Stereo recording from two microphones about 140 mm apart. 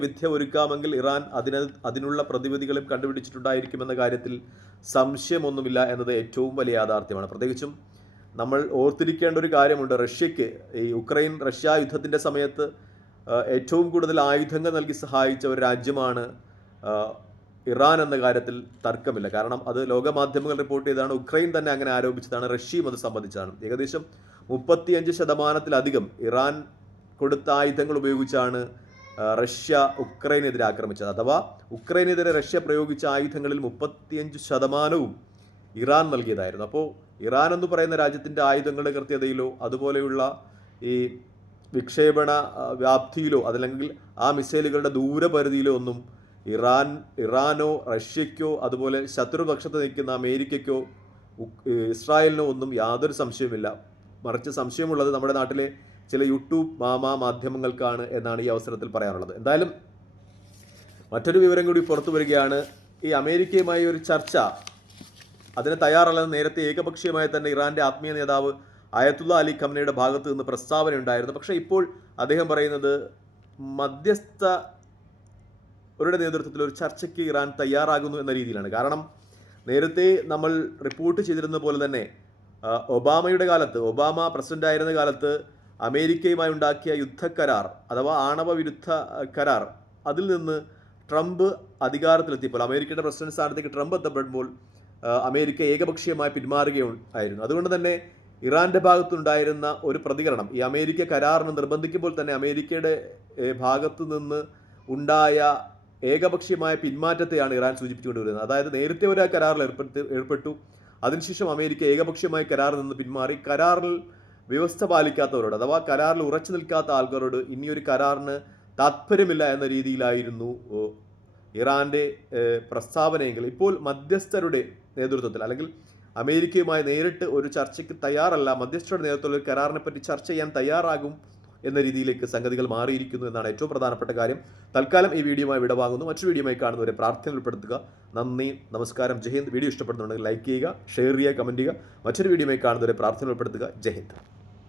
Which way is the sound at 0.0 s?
25° left (ahead or behind).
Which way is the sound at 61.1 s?
25° left (ahead or behind).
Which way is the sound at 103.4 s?
30° left (ahead or behind).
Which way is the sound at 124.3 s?
30° left (ahead or behind).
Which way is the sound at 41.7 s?
25° left (ahead or behind).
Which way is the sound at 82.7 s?
25° left (ahead or behind).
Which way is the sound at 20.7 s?
25° left (ahead or behind).